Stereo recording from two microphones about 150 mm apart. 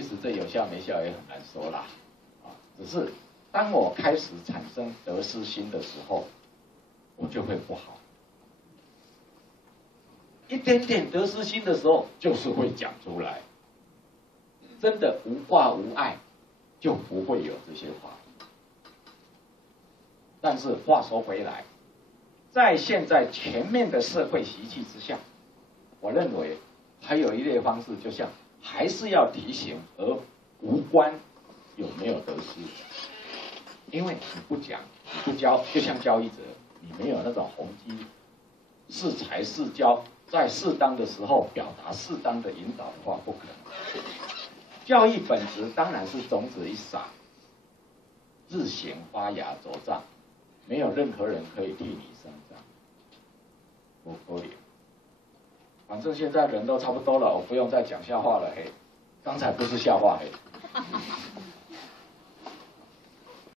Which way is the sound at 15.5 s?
Centre (ahead or behind).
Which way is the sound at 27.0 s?
5° left (ahead or behind).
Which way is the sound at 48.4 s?
5° left (ahead or behind).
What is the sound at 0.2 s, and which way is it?
Speech, 5° left (ahead or behind).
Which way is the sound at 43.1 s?
40° left (ahead or behind).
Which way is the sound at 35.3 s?
5° left (ahead or behind).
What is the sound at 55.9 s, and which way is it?
A man's voice, 5° left (ahead or behind).